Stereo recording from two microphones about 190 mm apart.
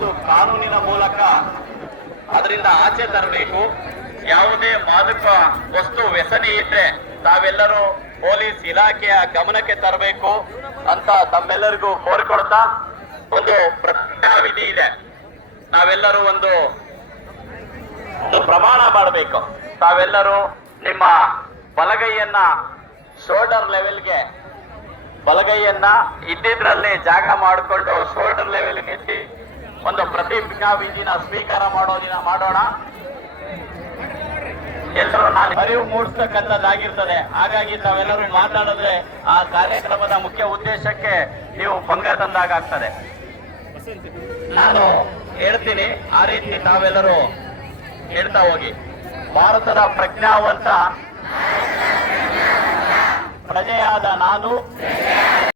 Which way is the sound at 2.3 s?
55° right (ahead or behind).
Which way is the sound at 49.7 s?
20° left (ahead or behind).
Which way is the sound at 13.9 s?
65° right (ahead or behind).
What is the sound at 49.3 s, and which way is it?
A man's voice, 40° left (ahead or behind).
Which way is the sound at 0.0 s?
45° right (ahead or behind).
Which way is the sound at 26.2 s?
5° right (ahead or behind).